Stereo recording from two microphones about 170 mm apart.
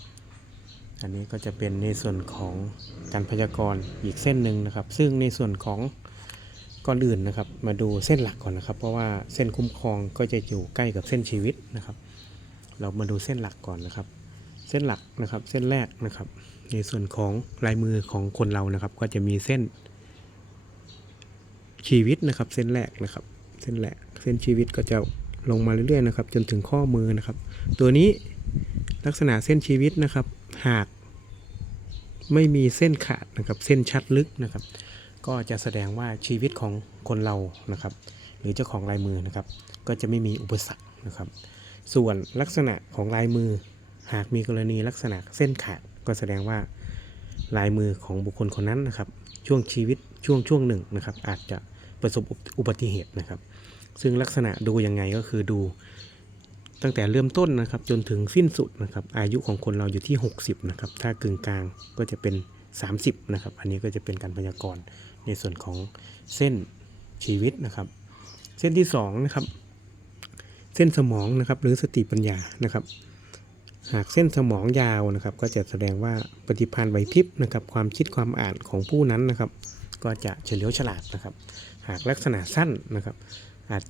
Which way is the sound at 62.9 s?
15° right (ahead or behind).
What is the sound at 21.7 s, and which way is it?
Speech, 5° left (ahead or behind).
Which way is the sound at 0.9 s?
15° right (ahead or behind).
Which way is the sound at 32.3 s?
10° right (ahead or behind).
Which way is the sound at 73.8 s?
20° right (ahead or behind).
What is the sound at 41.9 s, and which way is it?
Speech, 20° right (ahead or behind).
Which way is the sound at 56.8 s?
5° right (ahead or behind).